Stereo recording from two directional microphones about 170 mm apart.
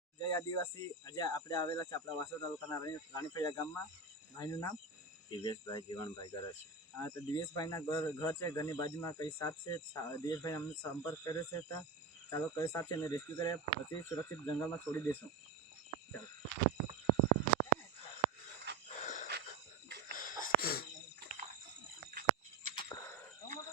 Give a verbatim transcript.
જય આદિવાસી. આજે આપણે આવેલા છે આપણા વાસોદ તાલુકાના રાણીફળિયા ગામમાં. ભાઈનું નામ દિવેશભાઈ જીવણભાઈ ગરજ છે. હા, તો દિવેશભાઈના ઘર ઘર છે. ઘરની બાજુમાં કઈ સાપ છે. દિવેશભાઈ અમને સંપર્ક કર્યો છે. તો ચાલો કઈ સાપ છે એને રેસ્ક્યુ કરે પછી સુરક્ષિત જંગલમાં છોડી દઈશું. ચાલો.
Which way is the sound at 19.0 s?
50° left (ahead or behind).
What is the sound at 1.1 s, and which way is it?
Speech, 25° left (ahead or behind).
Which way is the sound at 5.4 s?
25° left (ahead or behind).